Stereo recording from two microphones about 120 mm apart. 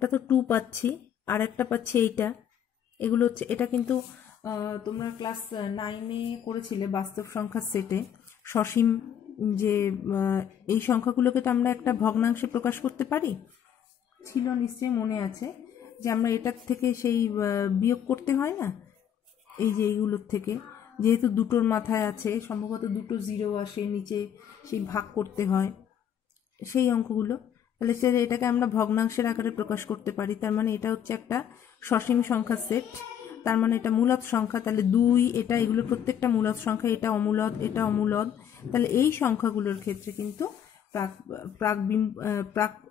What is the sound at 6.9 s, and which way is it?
Speech, 25° left (ahead or behind).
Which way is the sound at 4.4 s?
25° left (ahead or behind).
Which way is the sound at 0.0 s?
15° left (ahead or behind).